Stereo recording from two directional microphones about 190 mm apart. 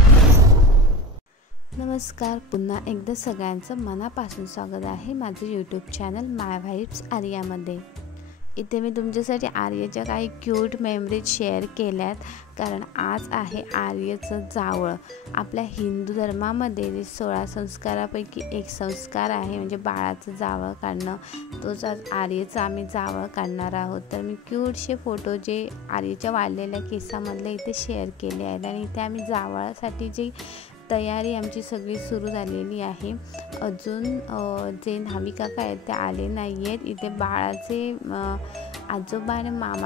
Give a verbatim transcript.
नमस्कार, पुन्हा एकदा सगळ्यांचं मनापासून स्वागत आहे माझे यूट्यूब चॅनल माय व्हाइब्स आर्यामध्ये। इथे मी तुमच्यासाठी आर्याच्या काही क्यूट मेमरीज शेअर केल्यात, कारण आज आहे आर्याचं जावळ। आपल्या हिंदू धर्मामध्ये जे सोळा संस्कारापैकी एक संस्कार आहे म्हणजे बाळाचं जावळ काढणं, तोच आज आर्याचं आम्ही जावळ काढणार आहोत। तर मी क्यूटशे फोटो जे आर्याच्या वाढलेल्या केसामधले इथे शेअर केले आहेत आणि इथे आम्ही जावळासाठी जी तयारी आमची सगळी सुरू झालेली आहे। अजून जे न्हावी काका आहेत ते आले नाही आहेत। इथे बाळाचे आजोबा आणि मामा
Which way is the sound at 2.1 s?
40° left (ahead or behind).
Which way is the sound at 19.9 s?
35° left (ahead or behind).